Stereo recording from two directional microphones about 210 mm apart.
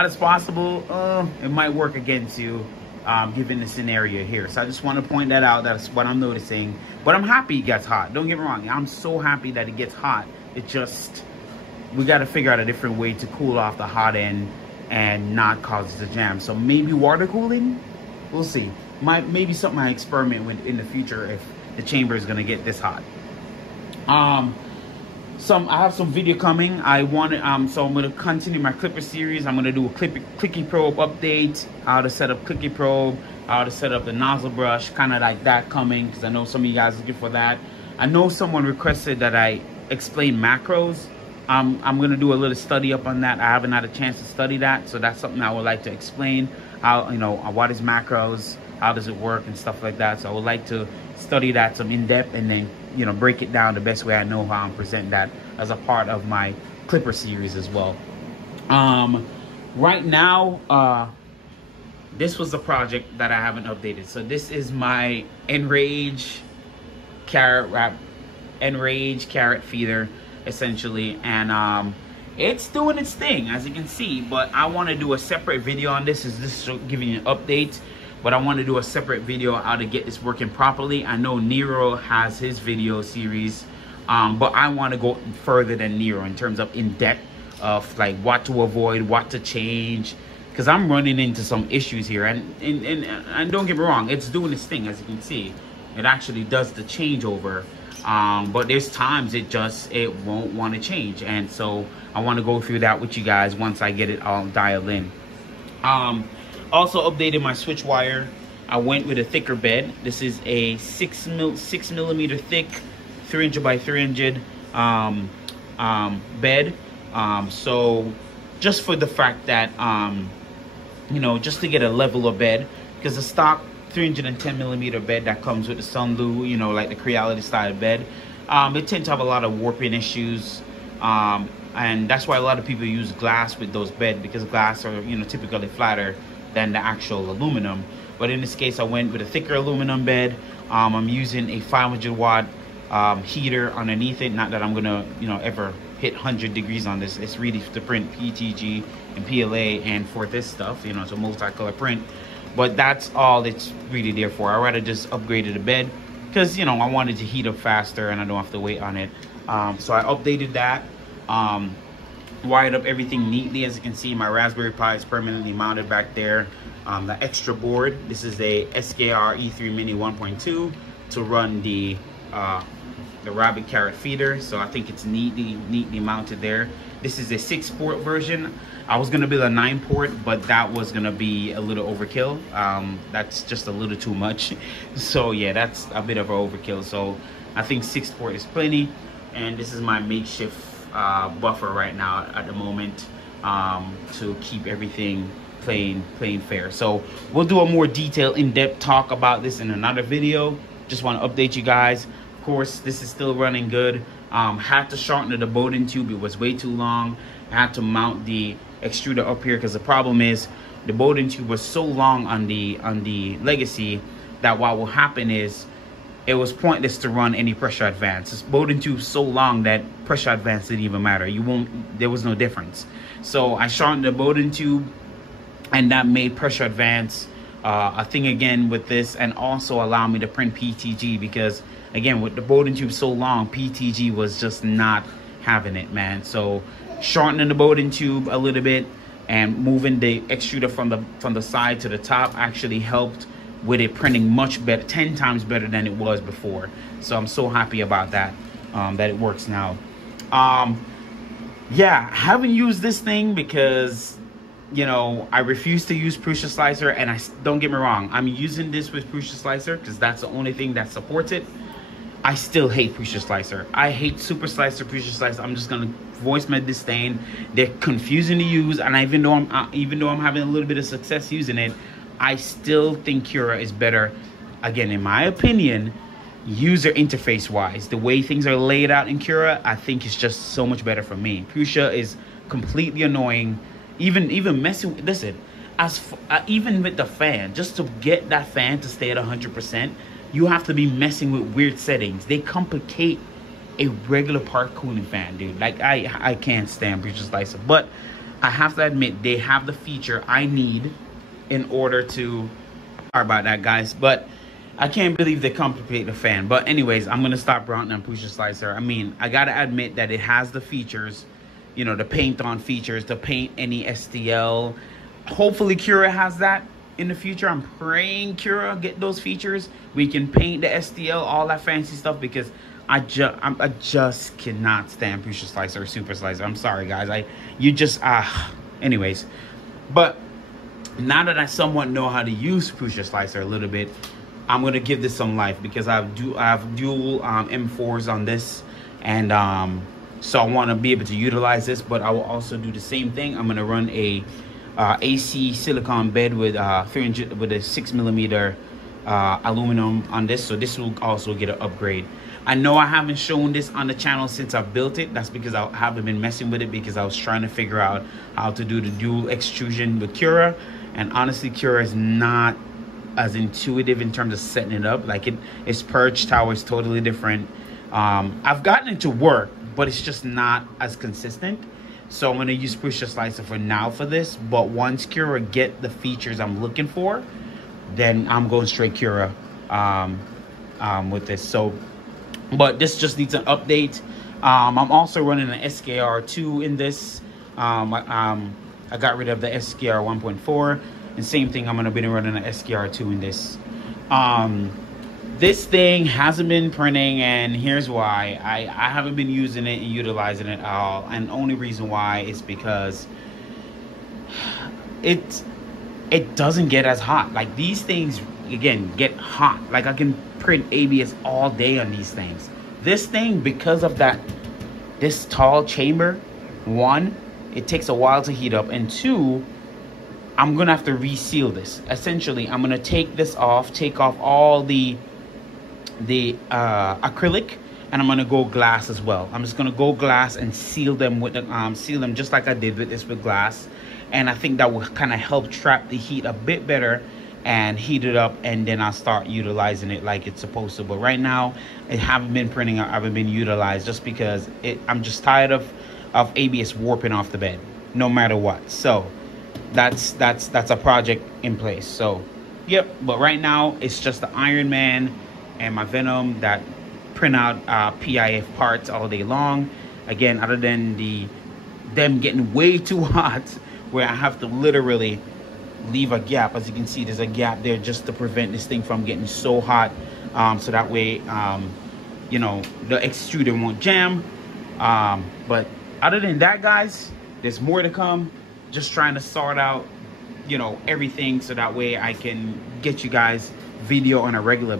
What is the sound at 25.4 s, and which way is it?
Speech, 20° left (ahead or behind).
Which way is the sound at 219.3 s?
20° right (ahead or behind).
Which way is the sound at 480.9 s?
5° left (ahead or behind).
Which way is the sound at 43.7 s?
20° right (ahead or behind).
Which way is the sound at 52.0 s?
15° left (ahead or behind).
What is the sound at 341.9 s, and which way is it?
Speech, 5° left (ahead or behind).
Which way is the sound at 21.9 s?
25° right (ahead or behind).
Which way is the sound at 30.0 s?
25° right (ahead or behind).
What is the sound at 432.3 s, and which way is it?
Speech, 20° right (ahead or behind).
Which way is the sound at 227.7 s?
5° left (ahead or behind).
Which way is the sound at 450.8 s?
25° right (ahead or behind).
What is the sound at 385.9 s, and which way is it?
A man's voice, 20° right (ahead or behind).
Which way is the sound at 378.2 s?
20° left (ahead or behind).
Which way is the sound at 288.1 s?
25° right (ahead or behind).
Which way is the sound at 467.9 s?
20° right (ahead or behind).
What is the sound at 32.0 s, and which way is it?
Speech, 15° left (ahead or behind).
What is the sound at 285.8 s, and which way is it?
Speech, 20° right (ahead or behind).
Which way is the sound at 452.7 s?
5° right (ahead or behind).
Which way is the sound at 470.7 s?
5° left (ahead or behind).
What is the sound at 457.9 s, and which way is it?
Speech, 25° right (ahead or behind).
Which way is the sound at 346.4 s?
5° left (ahead or behind).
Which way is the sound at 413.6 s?
20° right (ahead or behind).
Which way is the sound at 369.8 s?
5° left (ahead or behind).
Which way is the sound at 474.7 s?
5° left (ahead or behind).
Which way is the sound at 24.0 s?
25° left (ahead or behind).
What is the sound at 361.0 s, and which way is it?
Speech, 5° right (ahead or behind).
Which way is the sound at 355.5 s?
25° right (ahead or behind).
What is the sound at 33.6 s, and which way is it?
Speech, 5° left (ahead or behind).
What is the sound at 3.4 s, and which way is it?
Speech, 20° right (ahead or behind).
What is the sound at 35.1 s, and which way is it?
Speech, 15° left (ahead or behind).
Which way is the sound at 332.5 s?
15° left (ahead or behind).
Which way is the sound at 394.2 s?
25° right (ahead or behind).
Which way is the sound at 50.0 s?
25° right (ahead or behind).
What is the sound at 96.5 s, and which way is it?
Speech, 5° left (ahead or behind).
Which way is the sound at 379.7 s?
5° left (ahead or behind).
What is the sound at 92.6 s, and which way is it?
Speech, centre (ahead or behind).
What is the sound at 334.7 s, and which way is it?
Speech, centre (ahead or behind).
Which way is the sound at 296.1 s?
20° right (ahead or behind).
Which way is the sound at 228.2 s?
25° right (ahead or behind).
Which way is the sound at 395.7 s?
5° left (ahead or behind).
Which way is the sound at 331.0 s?
Centre (ahead or behind).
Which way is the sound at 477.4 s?
20° left (ahead or behind).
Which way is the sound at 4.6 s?
20° left (ahead or behind).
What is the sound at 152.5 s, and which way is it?
Speech, 5° right (ahead or behind).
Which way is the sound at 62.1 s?
Centre (ahead or behind).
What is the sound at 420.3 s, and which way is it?
A man's voice, 5° right (ahead or behind).